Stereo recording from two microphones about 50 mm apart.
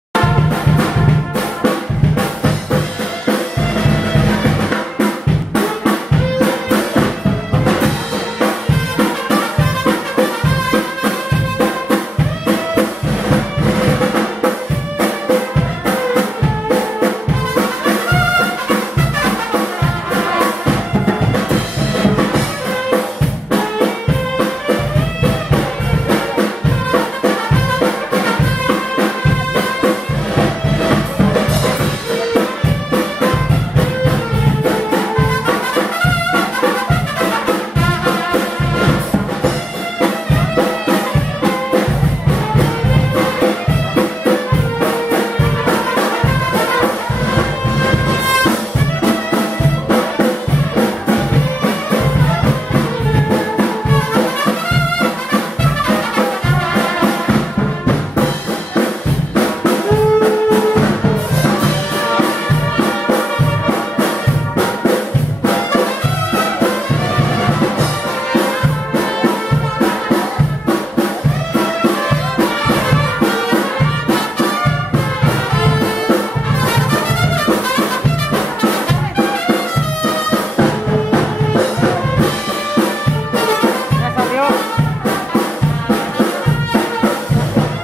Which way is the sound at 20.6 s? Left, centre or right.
Centre.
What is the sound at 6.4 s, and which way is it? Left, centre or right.
Drum kit, centre.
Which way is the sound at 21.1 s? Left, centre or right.
Centre.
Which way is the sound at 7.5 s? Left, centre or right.
Centre.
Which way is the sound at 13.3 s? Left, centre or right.
Centre.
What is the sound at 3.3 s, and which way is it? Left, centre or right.
Music, centre.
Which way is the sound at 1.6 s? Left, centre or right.
Centre.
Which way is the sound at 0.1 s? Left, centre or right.
Centre.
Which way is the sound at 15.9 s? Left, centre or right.
Right.